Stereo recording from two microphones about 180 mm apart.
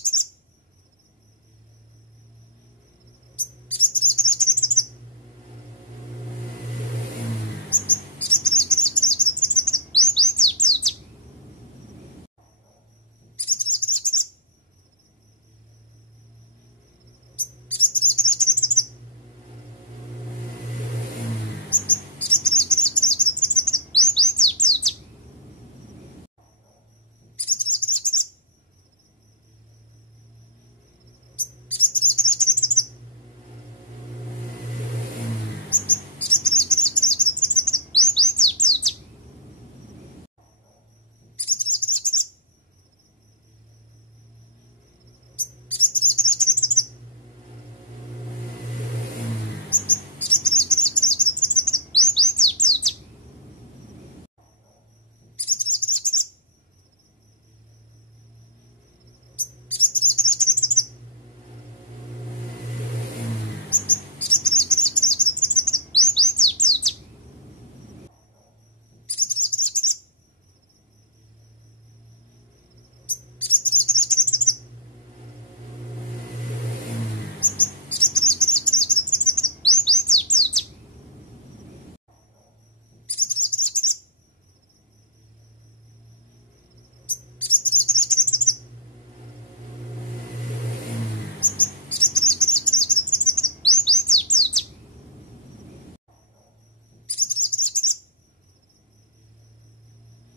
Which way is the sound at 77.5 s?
5° left (ahead or behind).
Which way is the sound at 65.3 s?
30° left (ahead or behind).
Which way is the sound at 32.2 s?
5° left (ahead or behind).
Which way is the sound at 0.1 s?
25° left (ahead or behind).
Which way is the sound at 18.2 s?
5° left (ahead or behind).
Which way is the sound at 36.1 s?
5° left (ahead or behind).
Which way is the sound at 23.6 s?
5° left (ahead or behind).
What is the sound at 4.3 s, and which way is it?
Bird, 5° left (ahead or behind).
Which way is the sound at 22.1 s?
5° left (ahead or behind).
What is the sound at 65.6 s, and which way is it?
Bird, 5° left (ahead or behind).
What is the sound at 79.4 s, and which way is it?
Bird, 5° left (ahead or behind).